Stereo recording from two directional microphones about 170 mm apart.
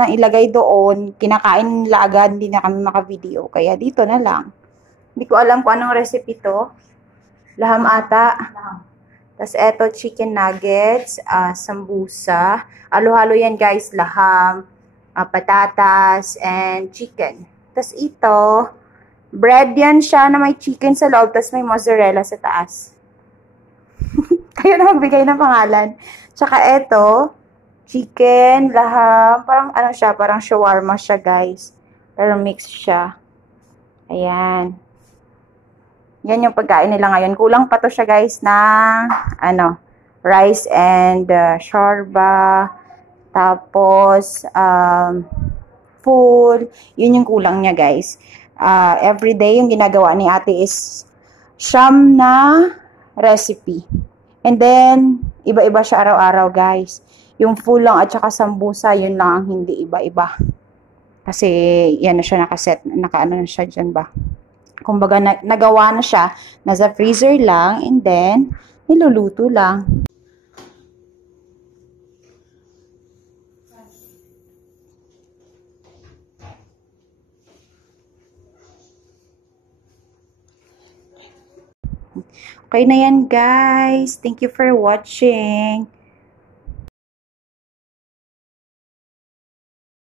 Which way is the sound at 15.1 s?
15° right (ahead or behind).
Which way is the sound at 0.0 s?
30° right (ahead or behind).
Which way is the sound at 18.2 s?
15° right (ahead or behind).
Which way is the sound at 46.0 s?
15° right (ahead or behind).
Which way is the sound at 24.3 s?
20° right (ahead or behind).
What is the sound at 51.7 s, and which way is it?
A woman's voice, 25° right (ahead or behind).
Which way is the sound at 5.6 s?
10° right (ahead or behind).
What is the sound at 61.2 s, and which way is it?
A woman's voice, 45° right (ahead or behind).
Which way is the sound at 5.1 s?
20° right (ahead or behind).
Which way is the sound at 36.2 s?
15° right (ahead or behind).